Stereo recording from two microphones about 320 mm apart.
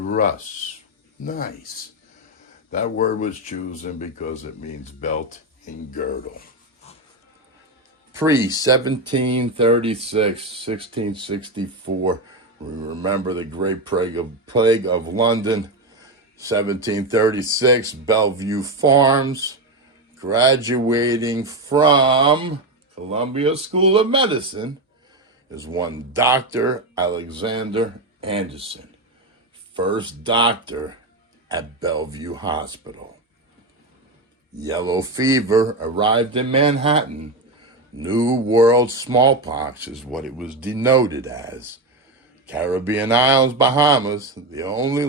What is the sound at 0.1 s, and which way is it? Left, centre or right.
Speech, left.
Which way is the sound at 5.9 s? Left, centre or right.
Left.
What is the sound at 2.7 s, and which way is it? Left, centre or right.
Speech, left.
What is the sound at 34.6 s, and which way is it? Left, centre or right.
Speech, centre.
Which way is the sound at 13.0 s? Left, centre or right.
Centre.